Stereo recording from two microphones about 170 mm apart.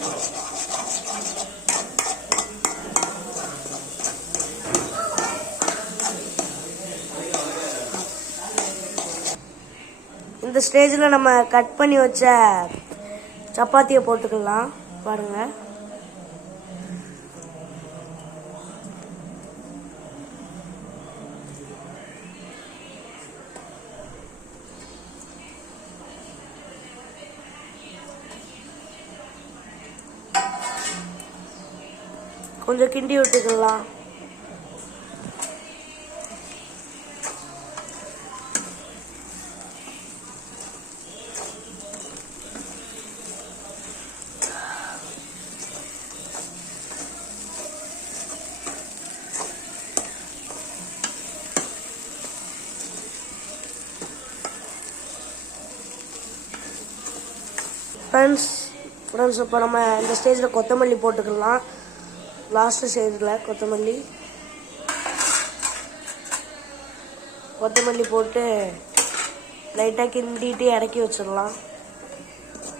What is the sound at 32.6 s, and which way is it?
Speech, 10° right (ahead or behind).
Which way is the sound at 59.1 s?
15° right (ahead or behind).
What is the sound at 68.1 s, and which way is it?
Speech, 10° right (ahead or behind).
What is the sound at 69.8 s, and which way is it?
Speech, 10° right (ahead or behind).